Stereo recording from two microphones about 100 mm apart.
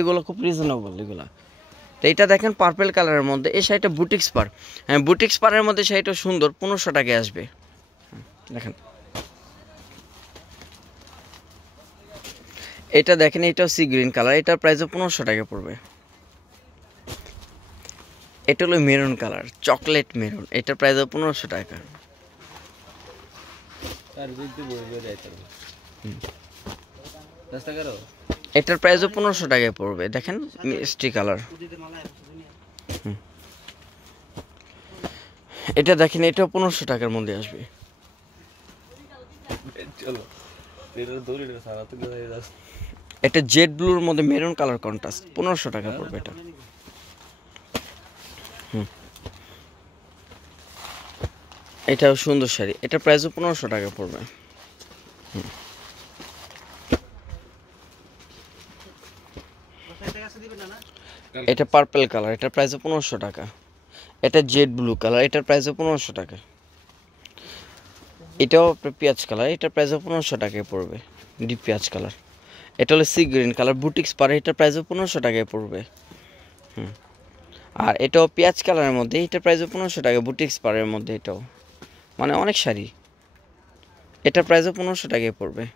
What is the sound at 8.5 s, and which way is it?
Speech, 40° right (ahead or behind).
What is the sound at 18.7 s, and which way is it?
Speech, 30° right (ahead or behind).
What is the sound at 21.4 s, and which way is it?
Speech, 10° left (ahead or behind).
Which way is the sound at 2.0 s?
30° right (ahead or behind).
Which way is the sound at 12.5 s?
40° right (ahead or behind).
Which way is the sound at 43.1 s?
15° right (ahead or behind).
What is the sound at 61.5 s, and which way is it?
Speech, centre (ahead or behind).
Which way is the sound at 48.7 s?
5° right (ahead or behind).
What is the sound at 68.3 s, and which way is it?
Speech, 20° right (ahead or behind).